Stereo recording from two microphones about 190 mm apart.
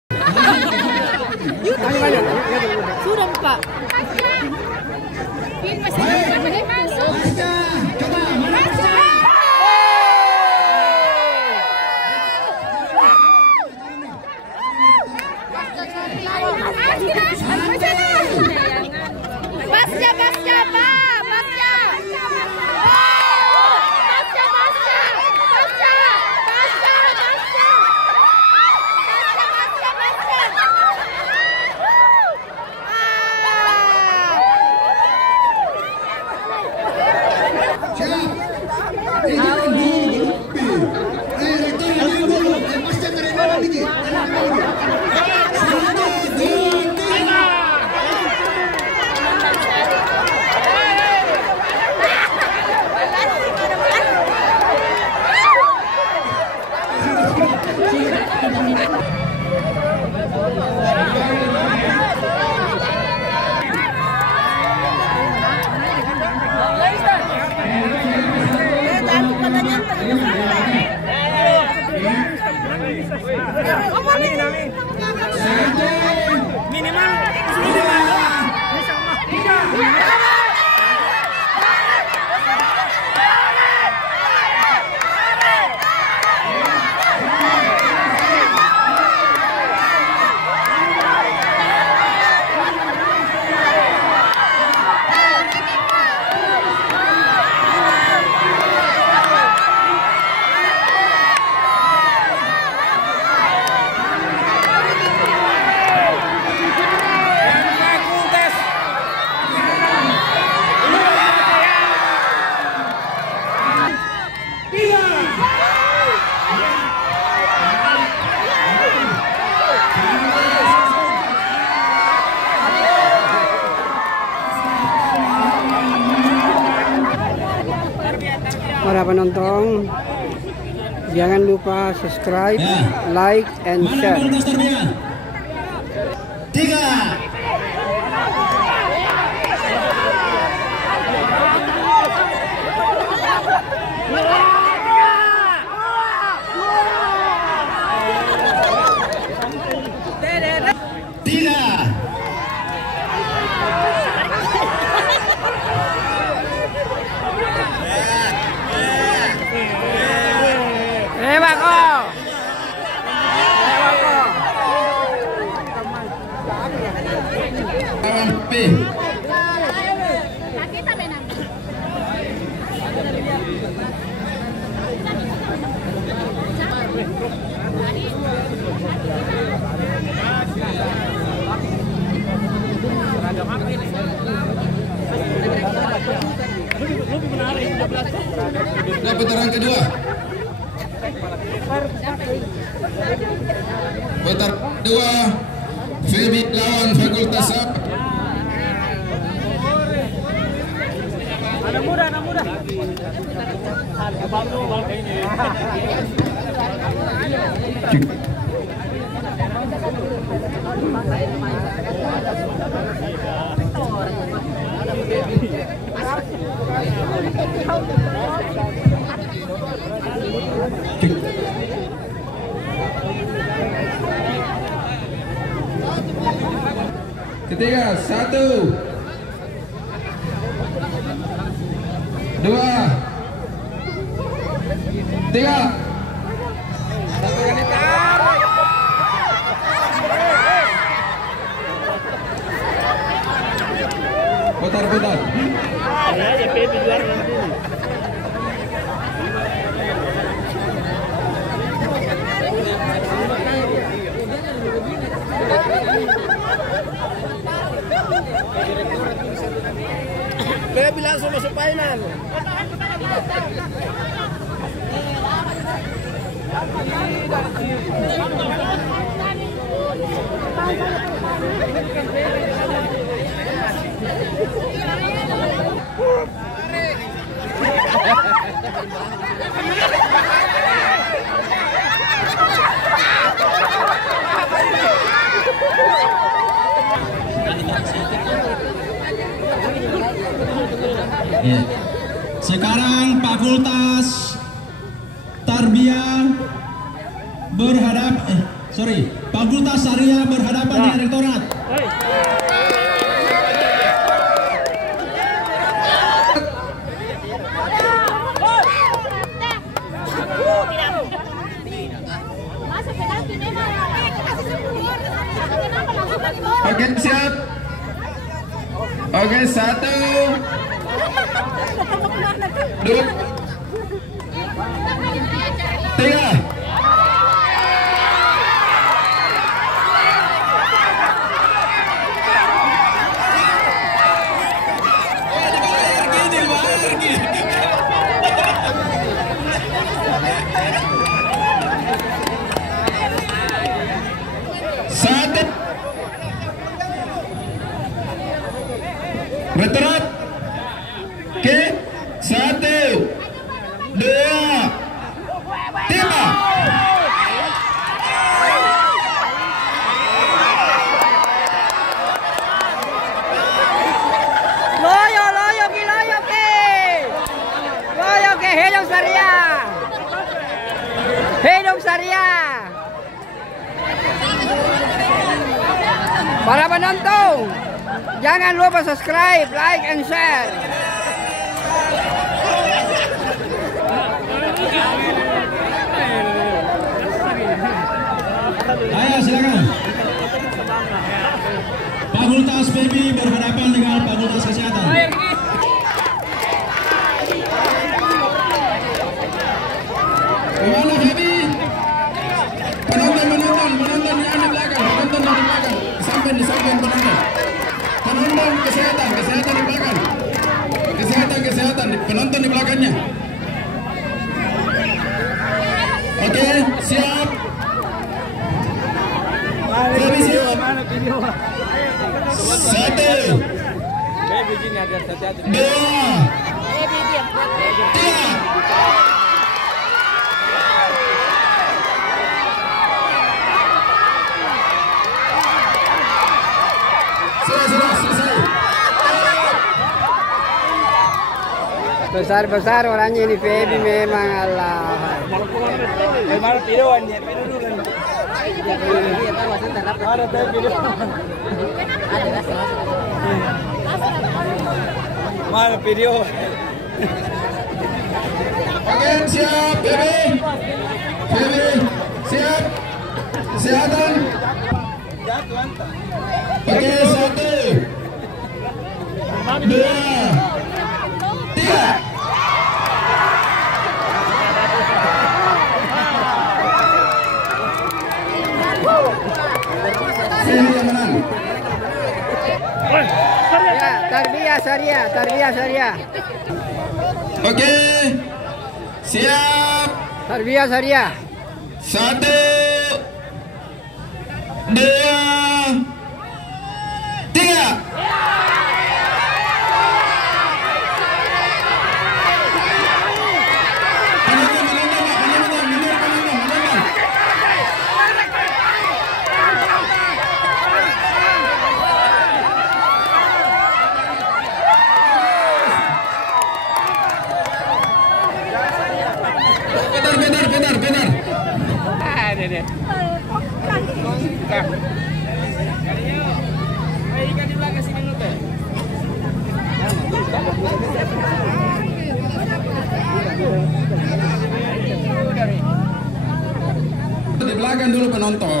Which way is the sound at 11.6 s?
50° right (ahead or behind).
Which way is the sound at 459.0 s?
40° right (ahead or behind).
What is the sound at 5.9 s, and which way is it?
Speech, 60° right (ahead or behind).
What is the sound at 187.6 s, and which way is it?
Vehicle, 50° left (ahead or behind).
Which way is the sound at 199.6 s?
50° left (ahead or behind).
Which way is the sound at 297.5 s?
40° right (ahead or behind).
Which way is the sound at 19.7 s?
45° right (ahead or behind).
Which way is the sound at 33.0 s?
55° right (ahead or behind).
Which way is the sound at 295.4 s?
35° right (ahead or behind).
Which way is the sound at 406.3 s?
45° right (ahead or behind).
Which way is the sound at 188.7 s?
50° left (ahead or behind).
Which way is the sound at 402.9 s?
45° right (ahead or behind).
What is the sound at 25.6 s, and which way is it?
Run, 55° right (ahead or behind).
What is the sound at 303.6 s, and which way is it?
Crowd, 60° left (ahead or behind).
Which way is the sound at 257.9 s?
40° left (ahead or behind).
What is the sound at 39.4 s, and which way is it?
Chatter, 20° right (ahead or behind).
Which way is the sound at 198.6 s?
55° left (ahead or behind).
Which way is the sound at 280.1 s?
60° left (ahead or behind).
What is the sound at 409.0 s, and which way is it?
Chatter, 45° right (ahead or behind).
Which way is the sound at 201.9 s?
15° left (ahead or behind).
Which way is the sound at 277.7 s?
35° left (ahead or behind).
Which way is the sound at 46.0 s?
60° right (ahead or behind).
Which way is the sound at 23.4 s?
60° right (ahead or behind).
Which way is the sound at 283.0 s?
60° left (ahead or behind).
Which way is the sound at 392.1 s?
45° right (ahead or behind).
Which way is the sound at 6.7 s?
60° right (ahead or behind).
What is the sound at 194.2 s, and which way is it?
Speech, 35° left (ahead or behind).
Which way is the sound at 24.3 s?
60° right (ahead or behind).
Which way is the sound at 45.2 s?
40° right (ahead or behind).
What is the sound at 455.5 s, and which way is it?
A man's voice, 30° left (ahead or behind).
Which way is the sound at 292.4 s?
35° right (ahead or behind).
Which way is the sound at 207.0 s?
55° left (ahead or behind).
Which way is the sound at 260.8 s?
40° right (ahead or behind).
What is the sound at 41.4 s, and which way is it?
Chatter, 60° right (ahead or behind).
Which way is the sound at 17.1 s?
60° right (ahead or behind).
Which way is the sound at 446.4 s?
30° left (ahead or behind).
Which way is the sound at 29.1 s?
45° right (ahead or behind).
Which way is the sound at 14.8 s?
45° right (ahead or behind).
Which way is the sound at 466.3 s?
40° right (ahead or behind).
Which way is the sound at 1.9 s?
10° left (ahead or behind).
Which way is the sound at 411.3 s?
40° right (ahead or behind).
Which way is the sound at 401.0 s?
45° right (ahead or behind).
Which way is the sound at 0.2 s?
60° right (ahead or behind).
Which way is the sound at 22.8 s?
50° right (ahead or behind).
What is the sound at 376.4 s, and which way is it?
Speech, centre (ahead or behind).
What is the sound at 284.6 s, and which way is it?
Run, 60° left (ahead or behind).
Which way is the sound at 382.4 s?
45° right (ahead or behind).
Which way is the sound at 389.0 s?
40° right (ahead or behind).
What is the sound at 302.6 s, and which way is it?
Run, 60° left (ahead or behind).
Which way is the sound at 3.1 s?
35° right (ahead or behind).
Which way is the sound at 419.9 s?
40° right (ahead or behind).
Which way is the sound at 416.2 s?
45° right (ahead or behind).